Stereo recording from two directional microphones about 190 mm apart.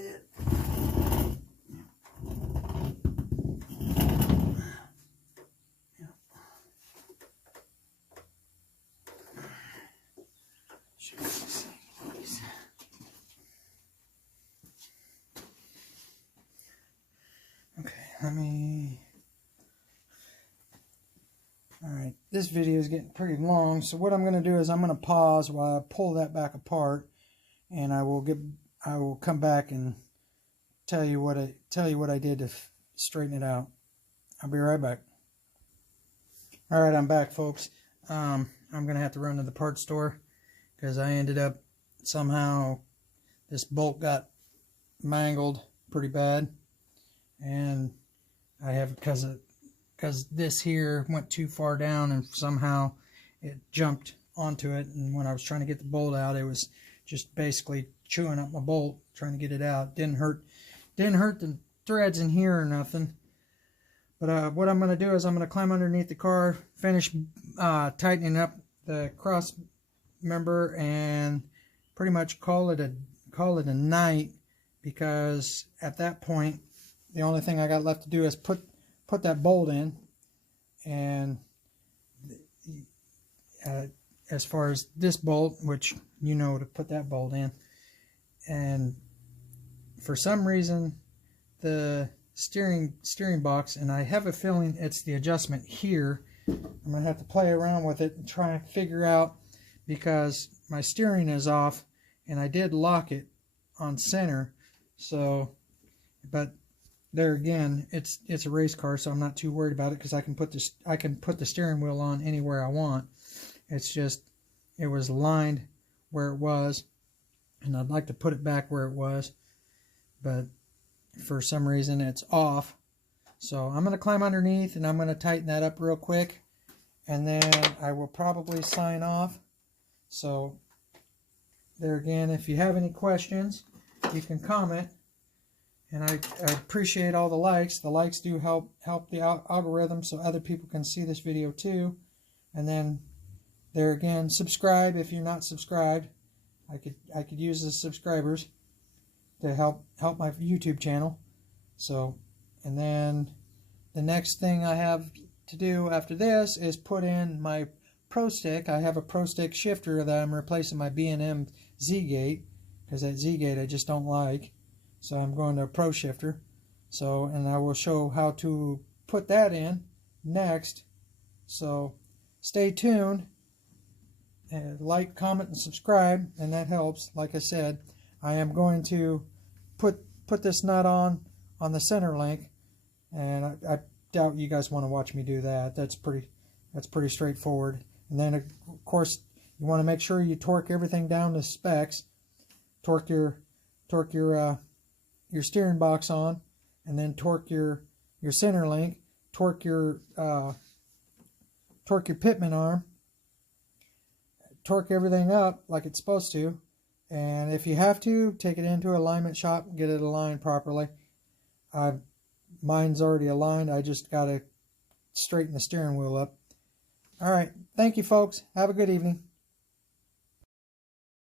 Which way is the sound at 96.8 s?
30° right (ahead or behind).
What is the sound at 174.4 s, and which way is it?
Speech, 30° right (ahead or behind).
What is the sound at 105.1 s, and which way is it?
Speech, 40° right (ahead or behind).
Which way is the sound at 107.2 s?
30° right (ahead or behind).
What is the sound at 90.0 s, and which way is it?
Speech, 20° right (ahead or behind).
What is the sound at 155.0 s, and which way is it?
Speech, 30° right (ahead or behind).